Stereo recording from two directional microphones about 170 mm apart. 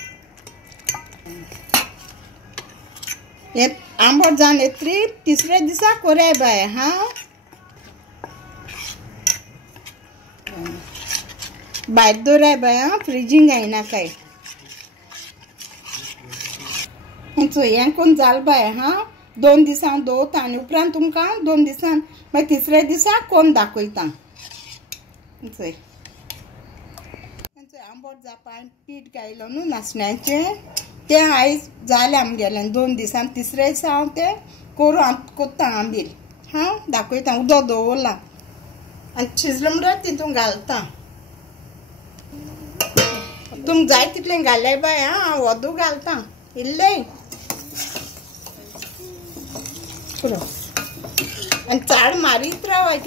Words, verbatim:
ये आंबर जान इतनी तीसरे दिशा करे बाय हाँ बाइट दो रहे बाय हाँ फ्रीजिंग है ना कई तो यहाँ कौन जाल बाय हाँ दोन दिसा दो ताने उपरांत तुमका दोन दिसा मैं तीसरे दिसा कोण दाखयता आंबट जापान पीठ गायलो न्हू नाचण्याचे ते आयज जाले आमगेले दोन दिसान तिसरे दिसा हांव ते करून कोत्ता आंबील हाँ दाखयता उदक दवरला आनी शिजले म्हणल्यार तितून घालता तुमक जाय तितलें घाले बाय हाँ हांव वदू घालता इल्लें पुरो आनी चाड मारीत राव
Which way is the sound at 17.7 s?
80° right.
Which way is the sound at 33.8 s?
85° left.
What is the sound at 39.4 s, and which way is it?
A woman's voice, 30° left (ahead or behind).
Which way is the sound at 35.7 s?
70° left (ahead or behind).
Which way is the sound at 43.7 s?
45° left (ahead or behind).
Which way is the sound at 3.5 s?
60° right (ahead or behind).